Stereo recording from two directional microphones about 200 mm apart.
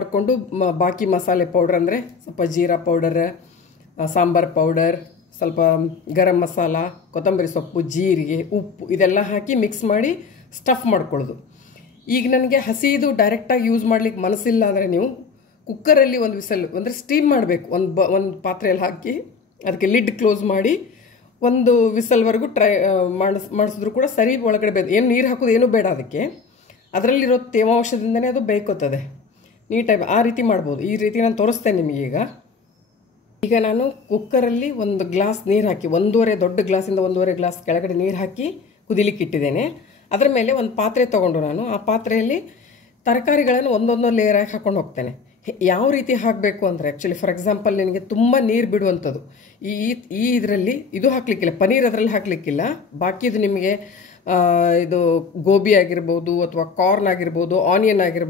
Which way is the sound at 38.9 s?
35° left (ahead or behind).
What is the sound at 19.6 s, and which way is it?
A woman's voice, 40° left (ahead or behind).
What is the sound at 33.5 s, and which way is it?
A woman's voice, 35° left (ahead or behind).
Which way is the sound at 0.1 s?
40° left (ahead or behind).